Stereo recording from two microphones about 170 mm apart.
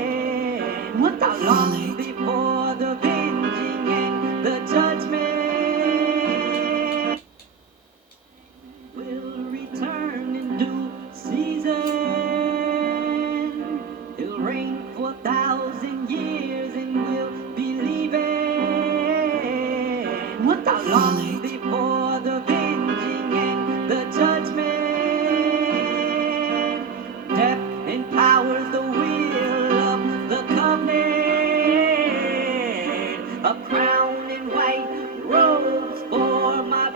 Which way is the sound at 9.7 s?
55° right (ahead or behind).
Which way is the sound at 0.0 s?
60° right (ahead or behind).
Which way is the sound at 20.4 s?
60° right (ahead or behind).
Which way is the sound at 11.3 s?
60° right (ahead or behind).